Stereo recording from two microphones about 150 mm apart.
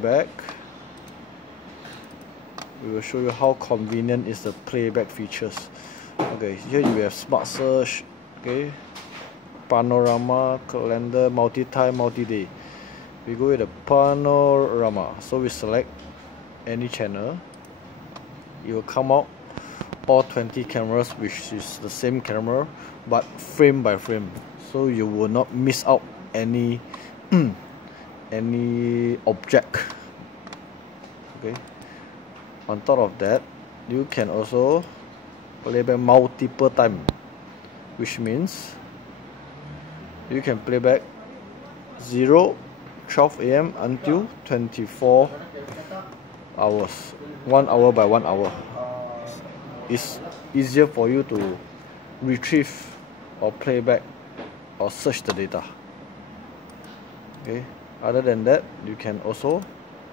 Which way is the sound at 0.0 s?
60° left (ahead or behind).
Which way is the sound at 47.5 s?
65° left (ahead or behind).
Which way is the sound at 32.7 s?
70° left (ahead or behind).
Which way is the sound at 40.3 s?
80° left.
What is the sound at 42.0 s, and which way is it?
Speech, 60° left (ahead or behind).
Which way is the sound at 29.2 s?
85° left.